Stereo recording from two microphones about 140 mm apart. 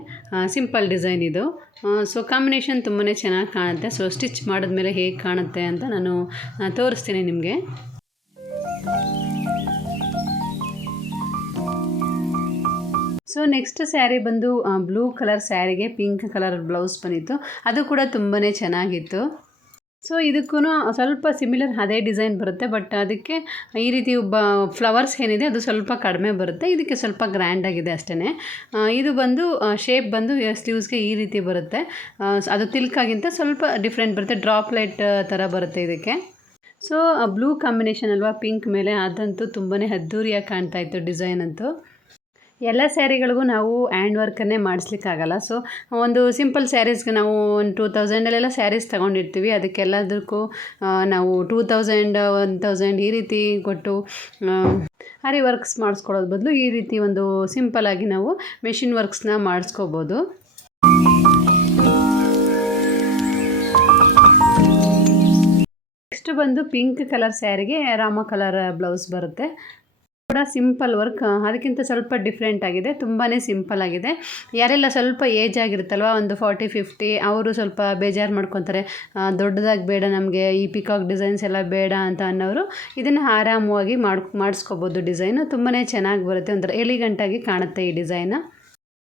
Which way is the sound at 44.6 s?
15° left (ahead or behind).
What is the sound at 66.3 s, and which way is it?
Speech, 10° left (ahead or behind).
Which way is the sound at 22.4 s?
10° left (ahead or behind).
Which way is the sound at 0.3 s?
15° left (ahead or behind).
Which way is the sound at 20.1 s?
10° left (ahead or behind).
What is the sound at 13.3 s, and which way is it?
Speech, 15° left (ahead or behind).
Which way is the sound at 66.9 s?
15° left (ahead or behind).